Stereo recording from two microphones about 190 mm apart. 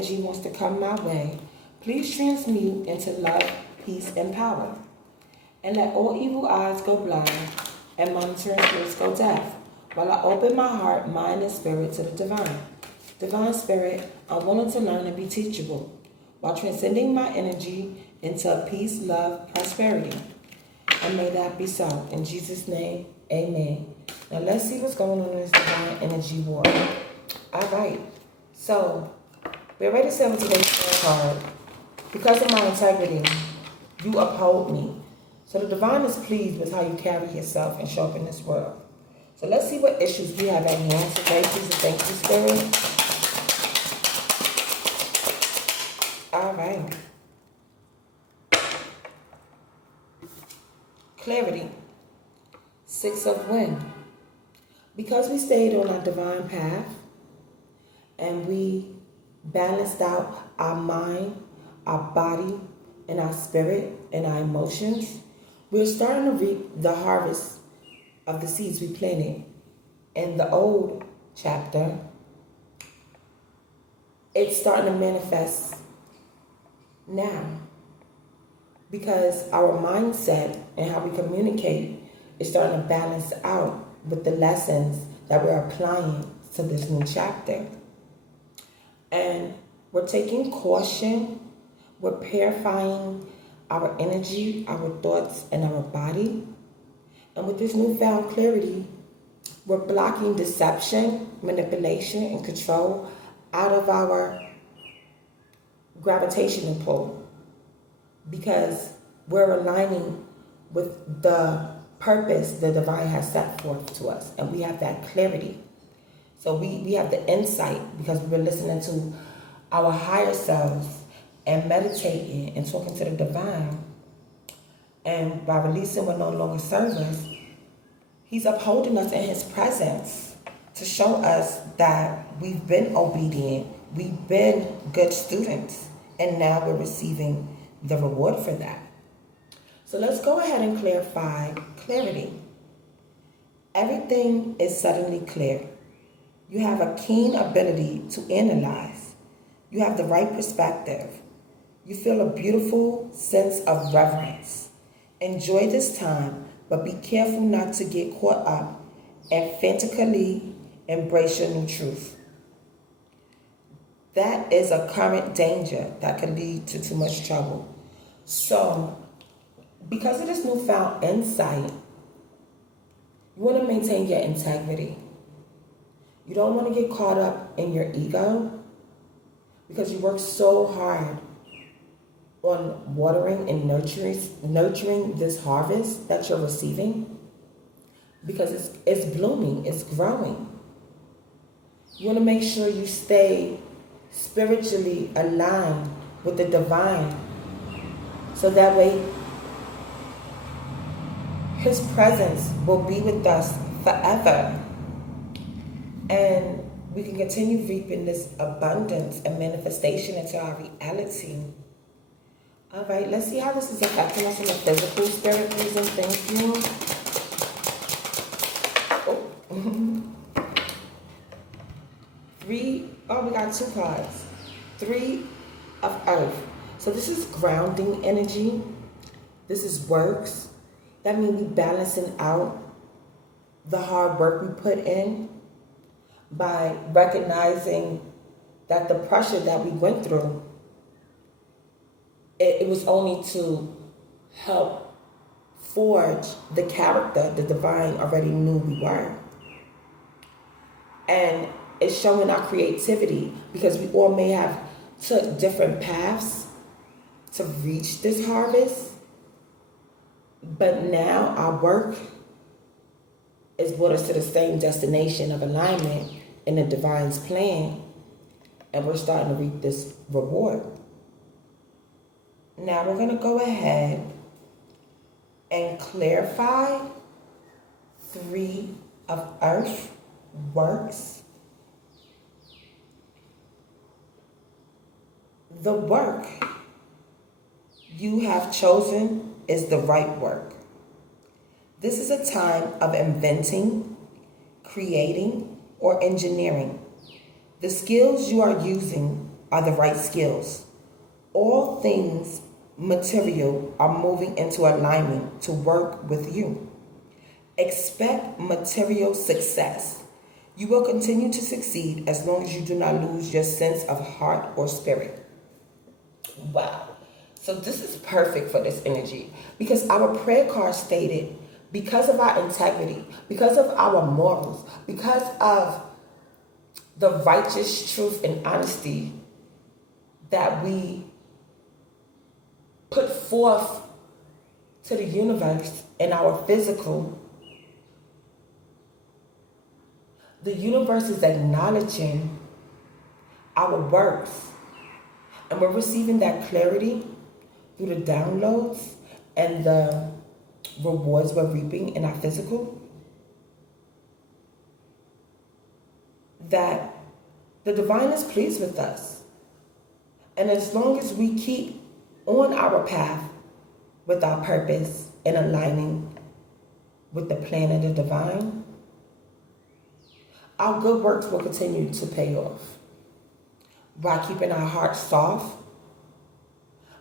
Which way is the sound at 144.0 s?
50° right (ahead or behind).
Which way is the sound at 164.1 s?
50° right (ahead or behind).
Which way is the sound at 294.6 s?
50° right (ahead or behind).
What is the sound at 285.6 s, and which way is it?
A woman's voice, 50° right (ahead or behind).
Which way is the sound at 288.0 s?
55° right (ahead or behind).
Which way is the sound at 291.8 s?
50° right (ahead or behind).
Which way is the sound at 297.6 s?
55° right (ahead or behind).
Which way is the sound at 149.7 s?
50° right (ahead or behind).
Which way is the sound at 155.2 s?
50° right (ahead or behind).